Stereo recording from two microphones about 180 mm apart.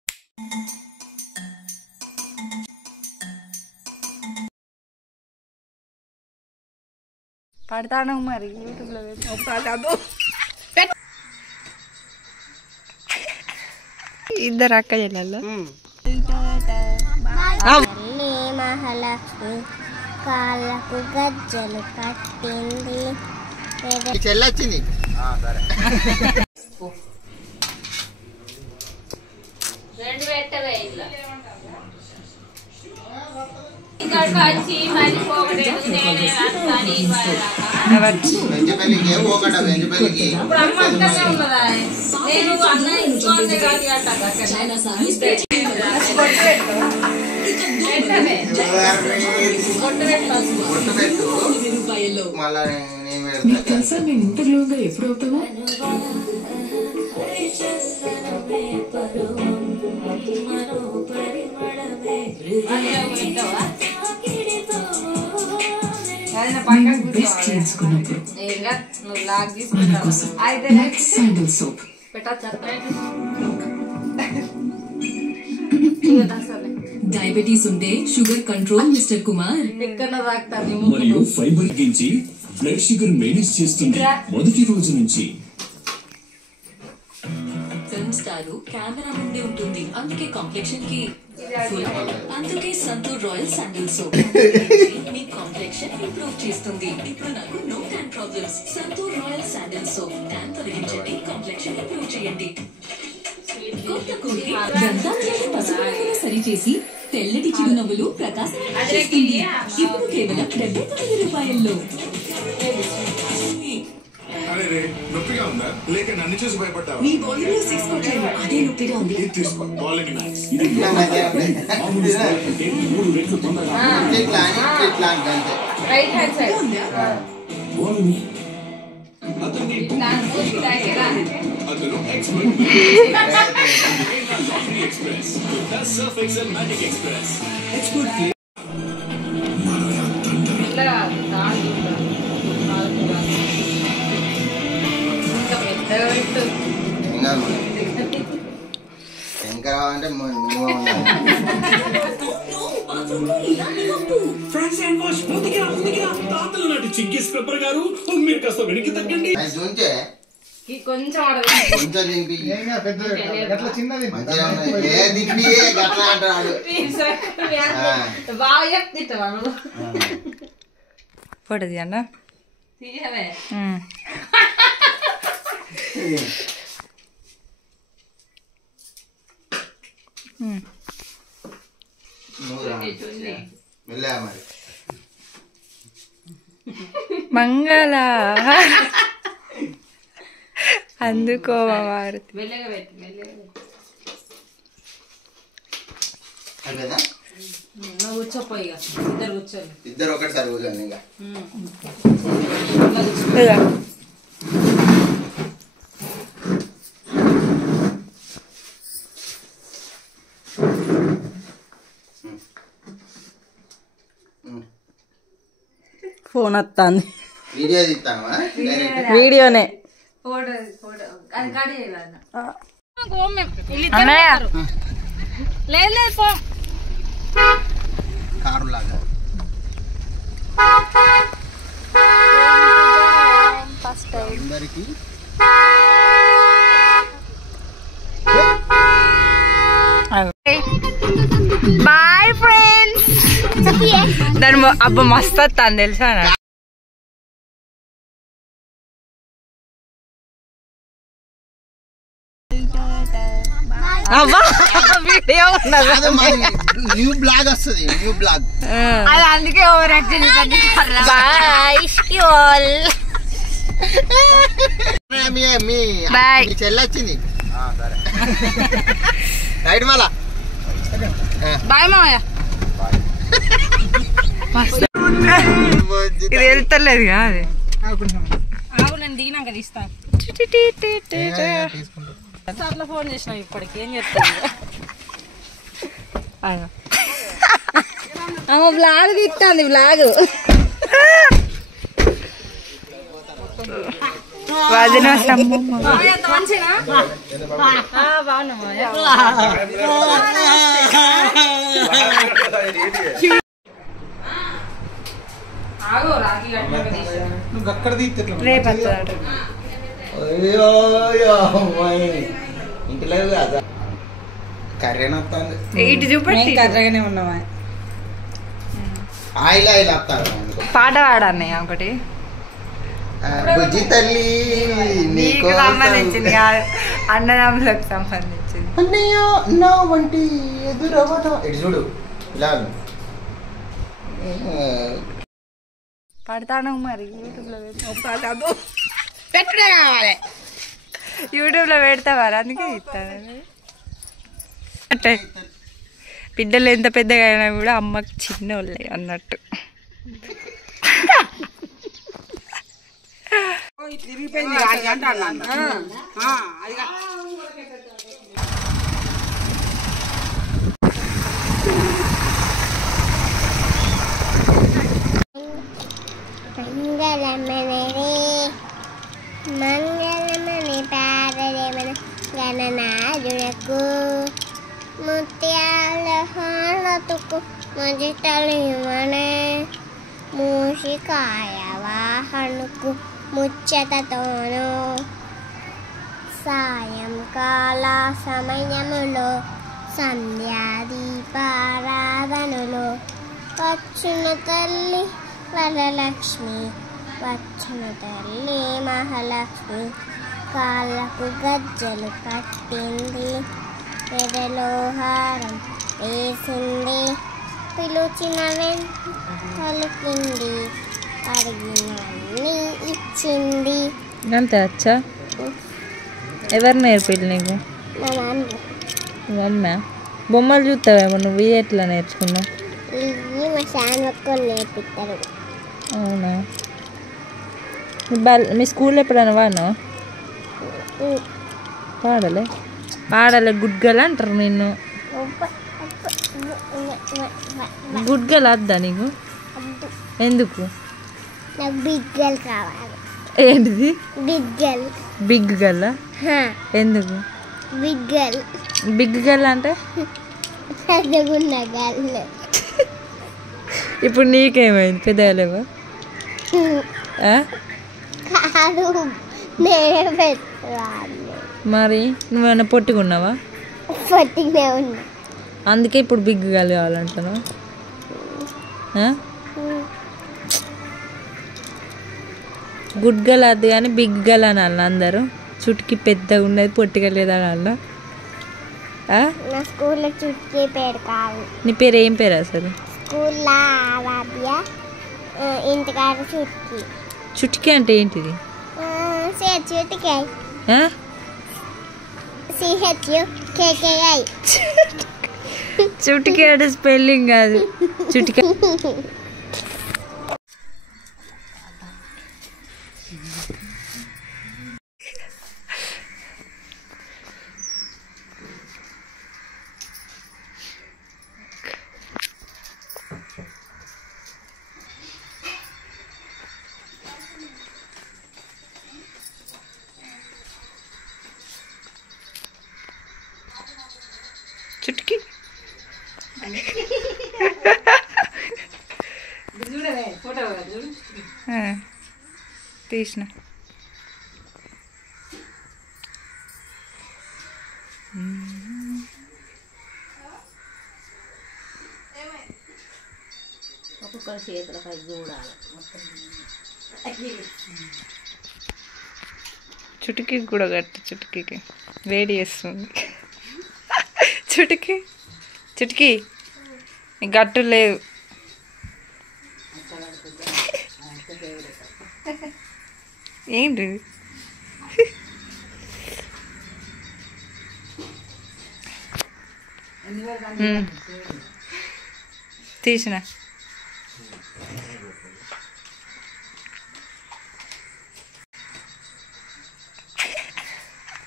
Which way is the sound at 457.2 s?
35° right (ahead or behind).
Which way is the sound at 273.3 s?
45° right (ahead or behind).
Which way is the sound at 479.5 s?
10° right (ahead or behind).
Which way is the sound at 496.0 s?
55° right (ahead or behind).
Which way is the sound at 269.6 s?
65° right (ahead or behind).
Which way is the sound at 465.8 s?
30° right (ahead or behind).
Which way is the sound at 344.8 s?
5° right (ahead or behind).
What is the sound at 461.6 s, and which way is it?
Speech, 35° right (ahead or behind).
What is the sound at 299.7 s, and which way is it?
Speech, 50° right (ahead or behind).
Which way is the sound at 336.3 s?
15° left (ahead or behind).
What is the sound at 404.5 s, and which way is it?
Speech, 15° right (ahead or behind).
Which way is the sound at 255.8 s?
15° left (ahead or behind).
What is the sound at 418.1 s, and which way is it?
Speech, 15° right (ahead or behind).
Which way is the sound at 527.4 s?
5° right (ahead or behind).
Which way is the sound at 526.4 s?
Centre (ahead or behind).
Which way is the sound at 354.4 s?
5° right (ahead or behind).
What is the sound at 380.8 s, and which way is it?
A child's voice, 15° right (ahead or behind).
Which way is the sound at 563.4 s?
10° right (ahead or behind).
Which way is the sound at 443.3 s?
90° right.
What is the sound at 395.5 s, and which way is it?
Speech, 15° right (ahead or behind).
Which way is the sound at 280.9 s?
25° right (ahead or behind).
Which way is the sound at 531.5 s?
Centre (ahead or behind).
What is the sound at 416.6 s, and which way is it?
Speech, 35° right (ahead or behind).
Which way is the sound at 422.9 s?
15° right (ahead or behind).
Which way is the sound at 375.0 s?
15° right (ahead or behind).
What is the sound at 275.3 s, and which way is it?
Speech, 5° right (ahead or behind).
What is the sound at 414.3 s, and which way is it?
Speech, 30° right (ahead or behind).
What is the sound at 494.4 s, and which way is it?
Speech, 35° right (ahead or behind).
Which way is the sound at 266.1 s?
Centre (ahead or behind).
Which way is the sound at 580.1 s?
Centre (ahead or behind).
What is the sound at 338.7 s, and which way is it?
Speech, 45° right (ahead or behind).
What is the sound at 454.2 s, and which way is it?
Speech, 40° right (ahead or behind).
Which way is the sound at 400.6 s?
15° right (ahead or behind).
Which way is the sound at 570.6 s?
Centre (ahead or behind).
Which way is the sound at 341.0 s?
15° left (ahead or behind).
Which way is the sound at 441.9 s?
15° right (ahead or behind).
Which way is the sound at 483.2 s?
15° right (ahead or behind).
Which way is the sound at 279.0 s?
10° right (ahead or behind).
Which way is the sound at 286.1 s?
30° right (ahead or behind).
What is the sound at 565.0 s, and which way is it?
Speech, 15° right (ahead or behind).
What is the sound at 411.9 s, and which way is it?
Speech, 20° right (ahead or behind).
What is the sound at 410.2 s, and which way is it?
A child's voice, 5° left (ahead or behind).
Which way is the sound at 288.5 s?
50° left (ahead or behind).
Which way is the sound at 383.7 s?
15° right (ahead or behind).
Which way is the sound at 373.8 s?
5° left (ahead or behind).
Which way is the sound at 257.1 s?
50° right (ahead or behind).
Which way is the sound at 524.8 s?
Centre (ahead or behind).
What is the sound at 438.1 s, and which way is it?
Speech, 25° right (ahead or behind).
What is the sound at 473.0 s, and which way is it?
Speech, 30° right (ahead or behind).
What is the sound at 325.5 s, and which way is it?
Speech, 5° right (ahead or behind).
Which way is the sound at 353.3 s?
10° left (ahead or behind).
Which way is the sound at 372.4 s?
15° right (ahead or behind).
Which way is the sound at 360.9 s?
Centre (ahead or behind).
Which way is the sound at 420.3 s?
25° right (ahead or behind).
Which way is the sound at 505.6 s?
10° right (ahead or behind).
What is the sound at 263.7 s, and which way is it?
Speech, 80° right.